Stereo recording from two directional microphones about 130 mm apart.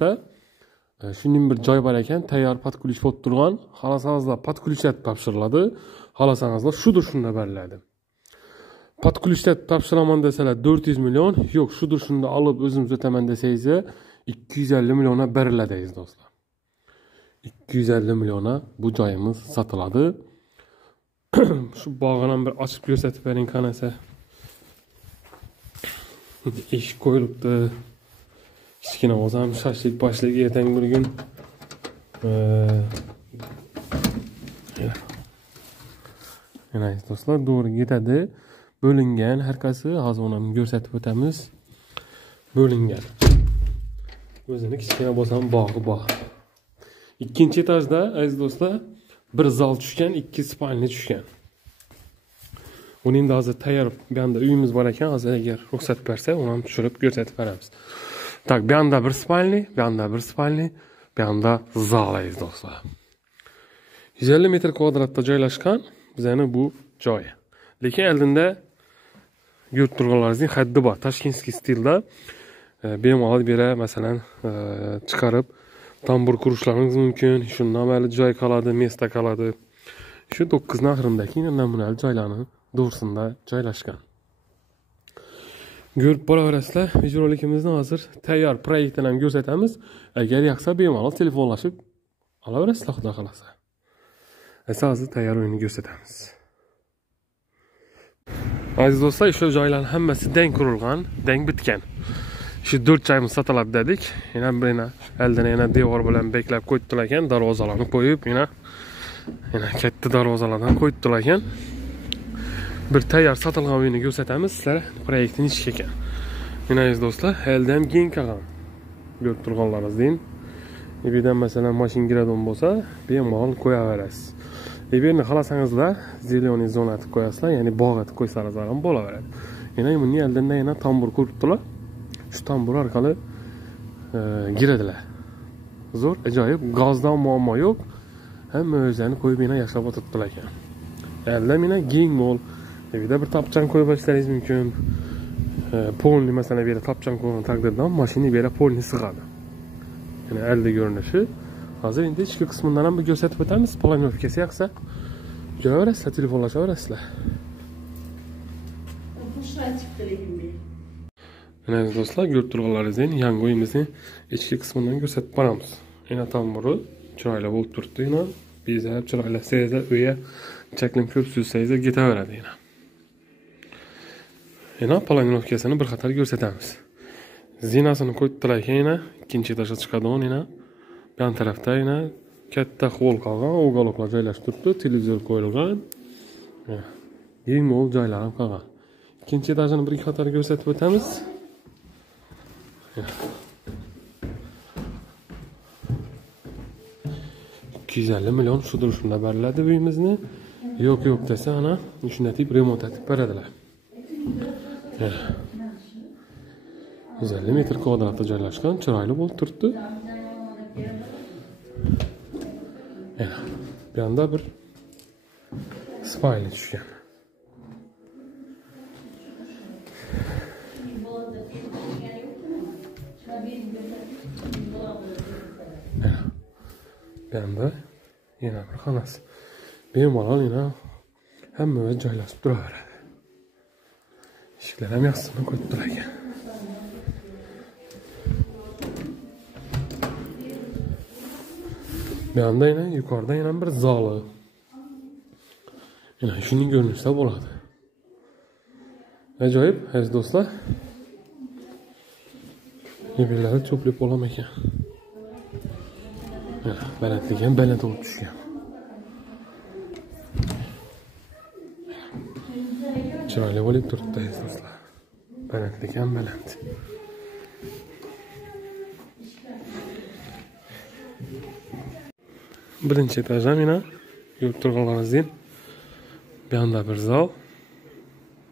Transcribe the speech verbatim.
chiqdi. Shuning bir joy bor ekan, tayyor podkulich bo'lib turgan. Xohlasangiz podkulichlar topshiriladi. Xohlasangiz shudir shunda beriladi. Podkulichlar topshiraman desalar dört yüz milyon, yo'q, shudir shunda olib o'zimiz o'taman desangiz ikki yuz ellik milyona beriladi do'stlar. ikki yuz ellik milyona bu joyimiz sotiladi. Shu bog'ini bir ochib ko'rsatib bering qanasa. Eshik qo'yilibdi. Kichkina o'zam shashlik boshlik ertang bir kun. Mana do'stlar, to'g'ri ketadi. Bo'lingan, har qaysi hozir uni ko'rsatib o'tamiz. Bo'lingan. O'zini kichkina bo'lsam bog'i bor. Ikkinchi etajda aziz do'stlar bir zal tushgan, ikki spalni tushgan. Uning da hozir tayyor bu yoqda uyimiz bor ekan, hozir agar ruxsat bersa, uni ham tushirib ko'rsatib beramiz. Tak, bu yoqda bir spalni, bu yoqda bir spalni, bu yoqda zal aziz do'stlar. yuz ellik metr kvadratda joylashgan bizning bu joy. Lekin oldinda ko'rib turganlaringizning haddi bor. Tashkentskiy stilda bemalol bera, masalan, chiqarib tambur qurishlaringiz mumkin. Shundan mali joy qoladi, mesta qoladi. Shu to'qqiz nahrimdagi namunali joylarning to'g'risida joylashgan. Ko'rib boraverasizlar, videorolikimizni hozir tayyor proyektini ham ko'rsatamiz. Agar yoqsa bemalol telefonlashib olaverasizlar, xudo xolasa. Esa hozir tayyor uyni ko'rsatamiz. Aziz do'stlar, shu joylarning hammasi dang qurilgan, dang bitgan. Shu dört joyimiz sotiladi dedik. Yana birina eldan yana devor bilan beklab qo'yibdilar ekan, darvozalarni qo'yib, yana yana katta darvozalardan qo'yibdilar ekan. Bir tayyor sotilgan uyni ko'rsatamiz sizlarga, proyektning ichiga ekan. Mana aziz do'stlar, eldan keng qolgan. Ko'rib turganlaringizdek, bu yerdan masalan mashina giradon bo'lsa, bemalol qo'yaverasiz. Bu yerni xohlasangizlar, zeleniy zona etib qo'yasizlar, ya'ni bog' etib qo'ysangiz ham bo'laveradi. Yana buni eldan yana tambur quribdilar. Shu tambur orqali giradilar. Zo'r, ajoyib, gazdan muammo yo'q. Hamma o'zlarini qo'yib yana yashab o'tiribdilar ekan. Elda mena keng mo'l. Bu yerda bir tapchan qo'yib boshlaringiz mumkin. Polni masalan bu yerda tapchan qo'ygan taqdirda mashina bu yerga polni sig'adi. Ya'ni elda ko'rinishi. Hozir endi ichki qismidan ham bir ko'rsatib o'tamiz. Planovkasi yoqsa, ko'raverasizlar, telefonlashaverasizlar. Mana do'stlar, ko'rib turganlaringizdek, yangi uyimizning ichki qismidan ko'rsatib boramiz. Yana tamburi chiroyli bo'lib turibdi, yana bezab chiroyli sezar, uyga chaklim ko'p suzsangiz ketaveradi yana. Yana planovkasini bir qator ko'rsatamiz. Zinasini qo'yibdilar ekan, yana ikkinchi etajga chiqadigan, yana yan tarafda yana katta hol qolgan, uголокlar joylashtiribdi, televizor qo'yilgan. Eng mo'l joylar ham qolgan. Ikkinchi etajini bir qator ko'rsatib o'tamiz. ikki yuz ellik milyon shudir shunda beriladi uyimizni. Yo'q yo'q desa, ana shunday deb remont etib beradilar. yuz ellik metr kvadratda joylashgan, chiroyli bo'lib turibdi. Bu yoqda bir spalni tushgan. Bu yoqda yana bir xonasi. Bemalol yana hamma joylashib turaveradi. Eshiklar ham yaxshidan qo'yib turar ekan. Bu yoqda yana yuqorida yana bir zali. Yana shuning ko'rinishida bo'ladi. Ajoyib, aziz do'stlar. Mebellarni to'plab olam ekan. Mana balandlik ham baland bo'lib tushgan. Chiroyli bo'lib turibdi aziz do'stlar. Balandlik ham baland. Birinchi etajda mana ko'rib turganlaringizdek, bu yoqda bir zal.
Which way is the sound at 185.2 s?
45° right (ahead or behind).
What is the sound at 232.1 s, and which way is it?
Speech, 25° right (ahead or behind).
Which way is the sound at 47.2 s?
50° right (ahead or behind).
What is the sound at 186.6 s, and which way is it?
Speech, 35° right (ahead or behind).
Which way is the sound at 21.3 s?
55° right (ahead or behind).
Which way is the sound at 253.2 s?
35° right (ahead or behind).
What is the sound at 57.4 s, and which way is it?
A man's voice, 40° left (ahead or behind).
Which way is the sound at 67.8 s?
15° left (ahead or behind).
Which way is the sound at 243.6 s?
40° right (ahead or behind).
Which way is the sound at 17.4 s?
25° right (ahead or behind).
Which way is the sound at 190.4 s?
75° right (ahead or behind).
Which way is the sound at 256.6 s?
40° right (ahead or behind).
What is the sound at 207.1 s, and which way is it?
Speech, 35° right (ahead or behind).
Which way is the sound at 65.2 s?
Centre (ahead or behind).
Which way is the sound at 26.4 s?
45° right (ahead or behind).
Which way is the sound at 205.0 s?
50° right (ahead or behind).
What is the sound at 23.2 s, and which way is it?
Speech, 45° right (ahead or behind).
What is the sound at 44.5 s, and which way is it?
Speech, 60° right (ahead or behind).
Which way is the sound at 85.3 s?
60° right (ahead or behind).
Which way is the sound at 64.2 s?
35° left (ahead or behind).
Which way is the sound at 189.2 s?
45° right (ahead or behind).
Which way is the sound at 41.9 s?
40° right (ahead or behind).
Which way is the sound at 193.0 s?
40° right (ahead or behind).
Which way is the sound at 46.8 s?
25° right (ahead or behind).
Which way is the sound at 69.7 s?
20° left (ahead or behind).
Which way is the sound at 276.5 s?
35° left (ahead or behind).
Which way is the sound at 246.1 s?
45° right (ahead or behind).